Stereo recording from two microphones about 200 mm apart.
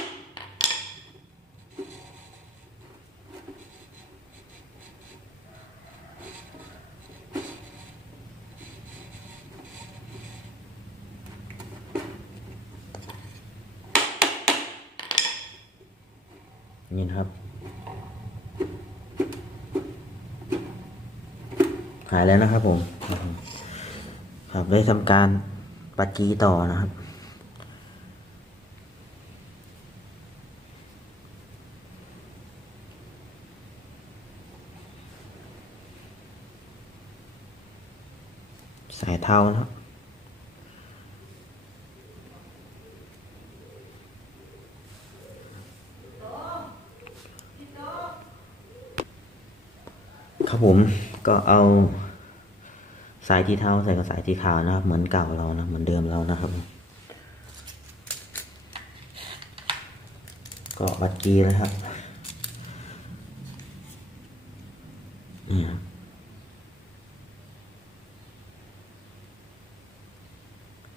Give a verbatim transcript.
นี่นะครับหายแล้วนะครับผมครับได้ทำการปัดจีต่อนะครับสายเท้านะครับครับผมก็เอาสายที่เท้าใส่กับสายที่ขาวนะครับเหมือนเก่าเรานะเหมือนเดิมเรานะครับก็บัดจีนะครับนี่ครับ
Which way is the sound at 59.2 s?
25° right (ahead or behind).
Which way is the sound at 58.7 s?
30° right (ahead or behind).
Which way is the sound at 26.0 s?
20° left (ahead or behind).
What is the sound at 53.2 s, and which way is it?
Speech, 40° left (ahead or behind).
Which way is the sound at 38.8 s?
35° left (ahead or behind).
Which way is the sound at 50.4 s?
30° left (ahead or behind).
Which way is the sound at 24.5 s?
30° left (ahead or behind).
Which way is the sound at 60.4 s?
30° left (ahead or behind).